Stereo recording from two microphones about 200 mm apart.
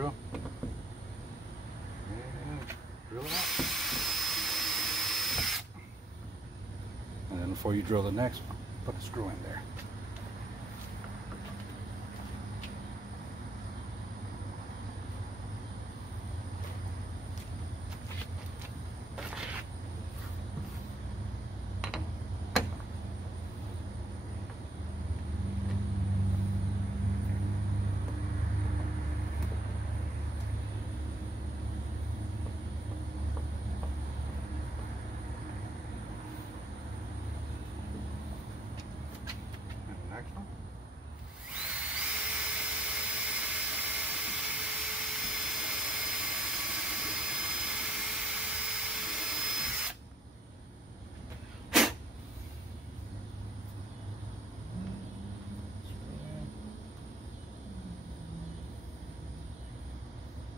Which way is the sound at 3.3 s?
Centre (ahead or behind).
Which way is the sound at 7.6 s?
20° right (ahead or behind).